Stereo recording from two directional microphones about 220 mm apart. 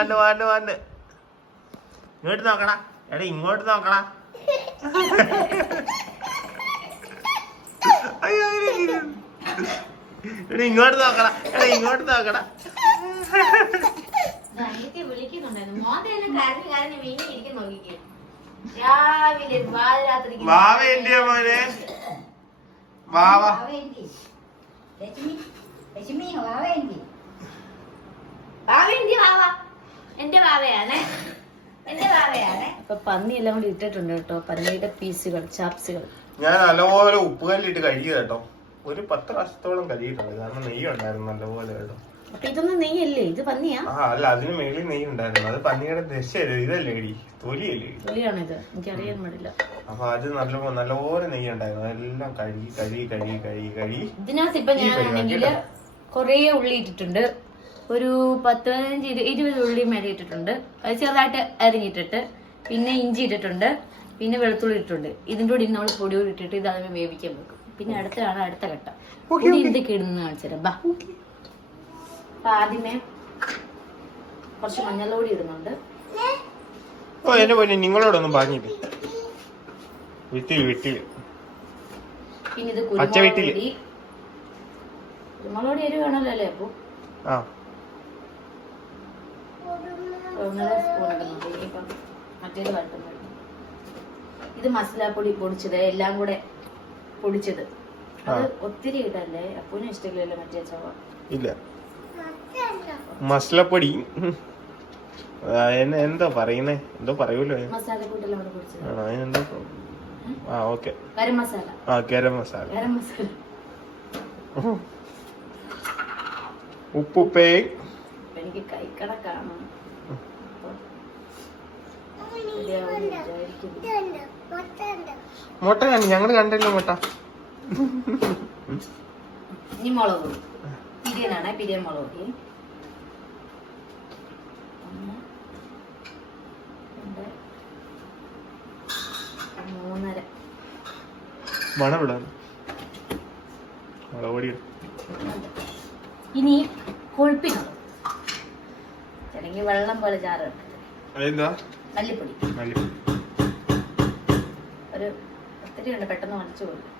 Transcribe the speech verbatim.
വന്ന് വന്ന് വന്ന് ഇങ്ങോട്ട് നോക്കടാ. എടാ ഇങ്ങോട്ട് നോക്കടാ. അയ്യോ എടാ ഇങ്ങോട്ട് നോക്കടാ. എടാ ഇങ്ങോട്ട് നോക്കടാ. വാവ എന്തിയാ മോനെ? വാവ എന്റെ വാവയാണ് എന്റെ വാവയാണ്. അപ്പൊ പന്നി എല്ലാം കൂടി ഇട്ടിട്ടുണ്ട് കേട്ടോ. പന്നിയുടെ പീസുകൾ, ചാപ്സുകൾ ഞാൻ നല്ലപോലെ ഉപ്പുകല്ലിട്ട് കഴുകിയത് കേട്ടോ. ഒരു പത്ത് പ്രാവശ്യത്തോളം കഴുകിയിട്ടുണ്ട്. കാരണം നെയ്യ് ഉണ്ടായിരുന്നു നല്ലപോലെ കേട്ടോ. അപ്പൊ ഇതൊന്നും നെയ്യല്ലേ? ഇത് പന്നിയാ? ആ അല്ല, അതിന് മേളിൽ നെയ്യ് ഉണ്ടായിരുന്നു. അത് പന്നിയുടെ ദശയല്ലേ, ഇതല്ലേ ഇടി തൊലിയല്ലേ? തൊലിയാണിത്, എനിക്കറിയാൻ പാടില്ല. അപ്പൊ അത് നല്ല നല്ലപോലെ നെയ്യ് ഉണ്ടായിരുന്നു. അതെല്ലാം കഴുകി കഴുകി കഴുകി കഴുകി കഴുകി ഇതിനകത്ത് ഇപ്പൊ ഞാനാണെങ്കിൽ കൊറേ ഉള്ളി ഇട്ടിട്ടുണ്ട്. ഒരു പത്ത് പതിനഞ്ച് ഇരുപത് ഉള്ളി മേലെ ഇട്ടിട്ടുണ്ട്. അത് ചെറുതായിട്ട് അരിഞ്ഞിട്ടിട്ട് പിന്നെ ഇഞ്ചി ഇട്ടിട്ടുണ്ട്, പിന്നെ വെളുത്തുള്ളി ഇട്ടിട്ടുണ്ട്. ഇതിൻ്റെ കൂടി നമ്മൾ പൊടിയോട് ഇട്ടിട്ട് ഇത് അതിന് വേവിക്കാൻ വെക്കും. പിന്നെ അടുത്താണ് അടുത്ത ഘട്ടം. എന്തൊക്കെ ഇടുന്ന കാണിച്ചുതരാം. ബാ, ആദ്യമേ കുറച്ച് മഞ്ഞൾപ്പൊടി ഇടുന്നുണ്ട്. ഓ എന്നെ പോലെ നിങ്ങളോടൊന്നും പറഞ്ഞില്ല. പിന്നെ ഇത് കുരുമുളക് പൊടി. കുരുമുളക് പൊടി എരിവ് വേണമല്ലോ അല്ലേ? അപ്പൊ ഒന്നര സ്പൂൺ ഇടുന്നുണ്ട്. ഇനിയിപ്പം മറ്റേത് വട്ടുന്നുണ്ട്. ഇത് മസാലപ്പൊടി പൊടിച്ചത്, എല്ലാം കൂടെ പൊടിച്ചത്. അത് ഒത്തിരി ഇടല്ലേ? അപ്പൂനും ഇഷ്ടമില്ലല്ലോ മറ്റേ ചവ. ഇല്ല, മസാലപ്പൊടി എന്താ പറയുന്നേ? എന്തോ പറയൂല്ലോ. മസാലപ്പൊടിയെല്ലാം ആ ഓക്കെ. ഗരം മസാല. ആ ഗരം മസാല. ഗരം മസാല. ഉപ്പുപ്പേ എനിക്ക് കൈക്കണക്കാണ്. മുട്ട കണ്ടു, ഞങ്ങള് കണ്ടല്ലോ മുട്ട. ഇനി മുളക് പൊടി. പിരിയനാണ്, പിരിയൻ മുളക് പൊടി. മൂന്നര മണവിടാൻ മുളക് പൊടി. ഇനി കൊഴുപ്പിക്കണം. അല്ലെങ്കിൽ വെള്ളം പോലെ ചാറ്. മല്ലിപ്പൊടി. മല്ലിപ്പൊടി ഒരു ഒത്തിരി ഉണ്ട്, പെട്ടെന്ന് മണിച്ചു പോകും.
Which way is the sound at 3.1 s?
5° right (ahead or behind).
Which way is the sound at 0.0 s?
Centre (ahead or behind).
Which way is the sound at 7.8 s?
Centre (ahead or behind).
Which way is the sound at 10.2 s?
Centre (ahead or behind).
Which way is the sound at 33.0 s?
Centre (ahead or behind).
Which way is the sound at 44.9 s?
10° left (ahead or behind).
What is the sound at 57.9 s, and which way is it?
A woman's voice, 5° left (ahead or behind).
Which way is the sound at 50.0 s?
10° left (ahead or behind).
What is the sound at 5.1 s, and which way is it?
Laughter, centre (ahead or behind).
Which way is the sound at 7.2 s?
10° left (ahead or behind).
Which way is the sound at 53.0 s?
10° left (ahead or behind).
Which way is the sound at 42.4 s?
Centre (ahead or behind).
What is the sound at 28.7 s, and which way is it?
A woman's voice, 40° left (ahead or behind).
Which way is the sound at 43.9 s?
10° left (ahead or behind).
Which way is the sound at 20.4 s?
Centre (ahead or behind).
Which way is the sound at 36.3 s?
10° left (ahead or behind).